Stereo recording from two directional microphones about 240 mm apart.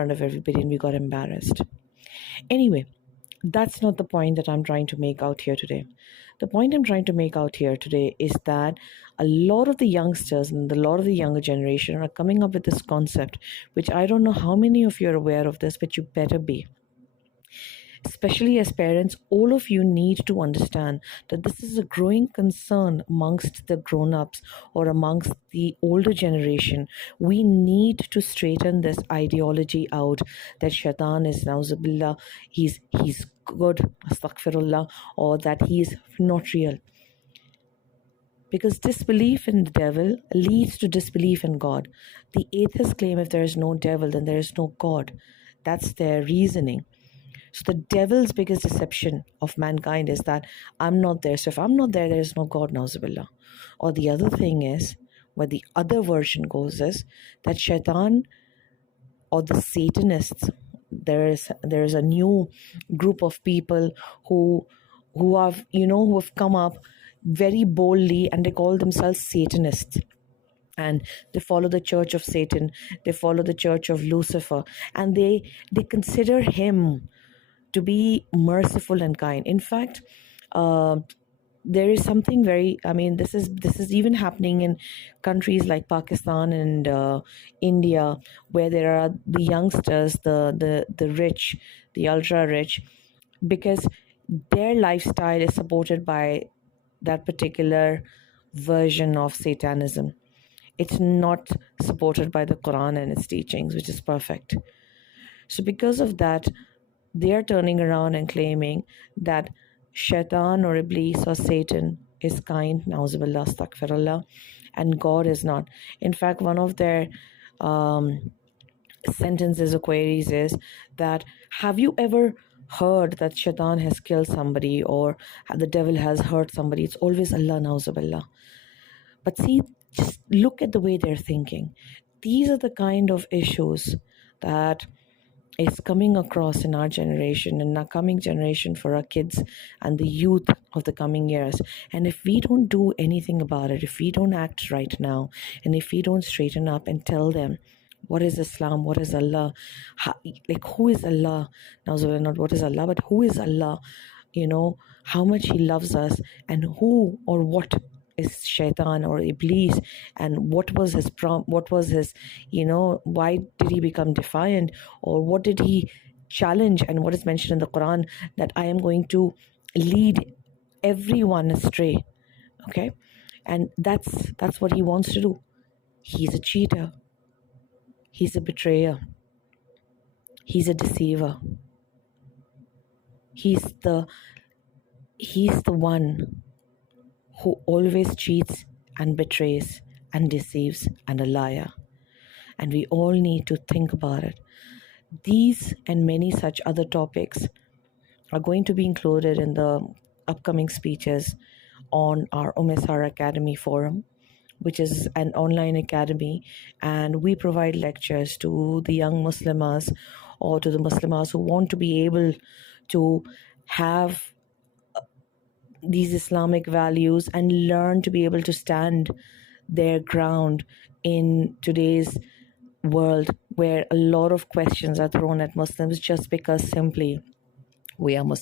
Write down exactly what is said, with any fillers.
front of everybody and we got embarrassed. Anyway, that's not the point that I'm trying to make out here today. The point I'm trying to make out here today is that a lot of the youngsters and a lot of the younger generation are coming up with this concept, which I don't know how many of you are aware of this, but you better be. Especially as parents, all of you need to understand that this is a growing concern amongst the grown-ups or amongst the older generation. We need to straighten this ideology out that shaitan is nauzubillah, he's he's good, astaghfirullah, or that he is not real. Because disbelief in the devil leads to disbelief in God. The atheists claim if there is no devil, then there is no God. That's their reasoning. So the devil's biggest deception of mankind is that I'm not there. So if I'm not there, there is no God, nauzubillah. Or the other thing is, where the other version goes is that shaitan or the Satanists, there is there is a new group of people who who have, you know, who have come up very boldly and they call themselves Satanists. And they follow the church of Satan. They follow the church of Lucifer. And they they consider him to be merciful and kind. In fact, uh, there is something very, I mean, this is this is even happening in countries like Pakistan and uh, India, where there are the youngsters, the, the, the rich, the ultra-rich, because their lifestyle is supported by that particular version of Satanism. It's not supported by the Quran and its teachings, which is perfect. So because of that, they are turning around and claiming that shaitan or Iblis or Satan is kind, nauzubillah, astaghfirullah, and God is not. In fact, one of their um, sentences or queries is that, have you ever heard that shaitan has killed somebody or the devil has hurt somebody? It's always Allah, nauzubillah. But see, just look at the way they're thinking. These are the kind of issues that is coming across in our generation and our coming generation for our kids and the youth of the coming years. And if we don't do anything about it, if we don't act right now, and if we don't straighten up and tell them what is Islam, what is Allah, how, like who is Allah, now not what is Allah, but who is Allah, you know, how much he loves us, and who or what is shaitan or Iblis, and what was his prom what was his you know why did he become defiant, or what did he challenge, and what is mentioned in the Quran, that I am going to lead everyone astray. Okay, and that's that's what he wants to do. He's a cheater, he's a betrayer, he's a deceiver, he's the he's the one who always cheats and betrays and deceives and a liar. And we all need to think about it. These and many such other topics are going to be included in the upcoming speeches on our Umm Sara Academy forum, which is an online academy, and we provide lectures to the young Muslimas or to the Muslimas who want to be able to have these Islamic values and learn to be able to stand their ground in today's world, where a lot of questions are thrown at Muslims just because simply we are Muslims.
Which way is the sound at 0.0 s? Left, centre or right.
Left.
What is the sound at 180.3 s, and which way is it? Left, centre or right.
Speech, left.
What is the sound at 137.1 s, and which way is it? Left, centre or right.
Speech, left.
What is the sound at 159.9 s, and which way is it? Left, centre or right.
Speech, left.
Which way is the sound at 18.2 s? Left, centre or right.
Left.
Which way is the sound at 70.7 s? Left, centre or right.
Left.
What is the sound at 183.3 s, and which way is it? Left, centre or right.
Speech, left.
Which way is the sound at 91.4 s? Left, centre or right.
Left.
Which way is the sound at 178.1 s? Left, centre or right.
Left.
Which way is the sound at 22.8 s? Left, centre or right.
Left.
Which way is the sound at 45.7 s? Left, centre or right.
Left.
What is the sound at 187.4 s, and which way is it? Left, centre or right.
Speech, left.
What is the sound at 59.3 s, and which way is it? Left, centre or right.
Speech, left.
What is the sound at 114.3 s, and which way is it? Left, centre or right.
Speech, left.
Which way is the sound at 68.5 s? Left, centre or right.
Left.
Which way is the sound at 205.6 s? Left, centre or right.
Left.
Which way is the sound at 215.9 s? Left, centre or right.
Left.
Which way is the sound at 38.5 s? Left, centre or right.
Left.